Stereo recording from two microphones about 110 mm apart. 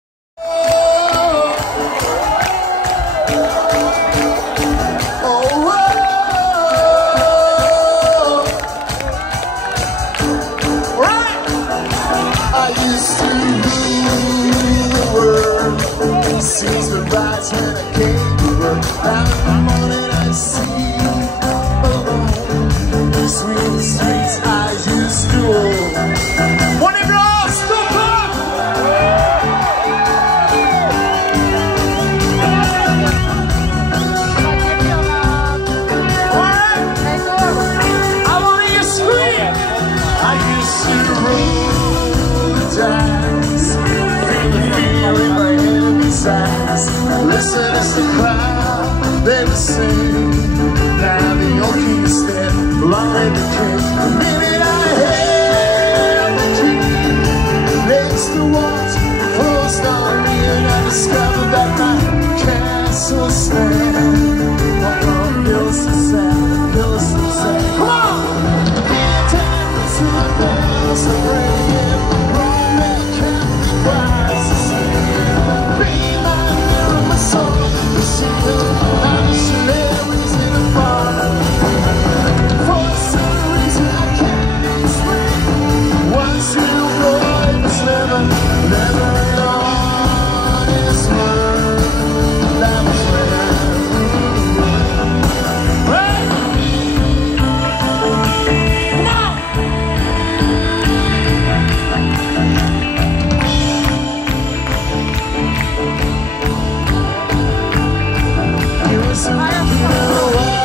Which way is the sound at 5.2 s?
30° left (ahead or behind).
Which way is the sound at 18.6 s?
30° left (ahead or behind).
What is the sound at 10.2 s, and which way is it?
Music, 30° left (ahead or behind).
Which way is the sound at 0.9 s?
45° left (ahead or behind).